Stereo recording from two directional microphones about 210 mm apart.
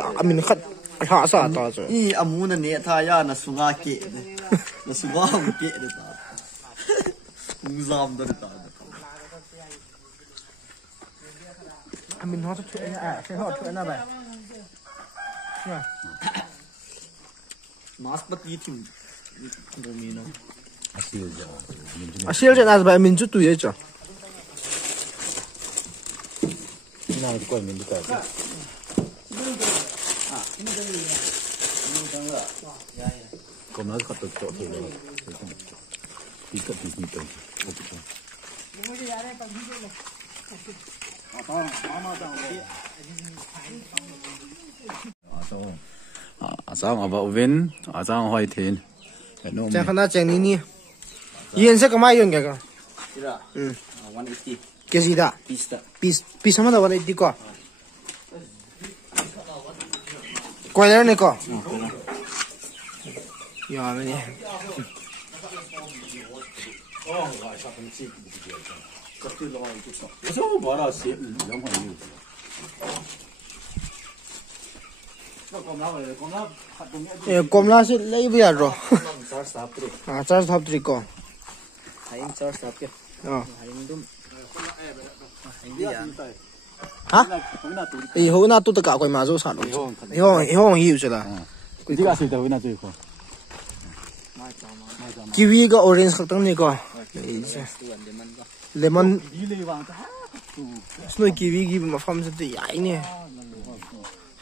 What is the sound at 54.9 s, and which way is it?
Speech, 15° left (ahead or behind).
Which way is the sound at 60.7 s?
Centre (ahead or behind).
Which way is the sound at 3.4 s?
5° left (ahead or behind).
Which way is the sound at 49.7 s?
Centre (ahead or behind).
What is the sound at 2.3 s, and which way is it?
A man's voice, 15° right (ahead or behind).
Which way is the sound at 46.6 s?
20° left (ahead or behind).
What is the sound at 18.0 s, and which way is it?
Speech, 45° left (ahead or behind).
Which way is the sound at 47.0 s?
10° left (ahead or behind).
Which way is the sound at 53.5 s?
15° left (ahead or behind).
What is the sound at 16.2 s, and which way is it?
Goat, 45° left (ahead or behind).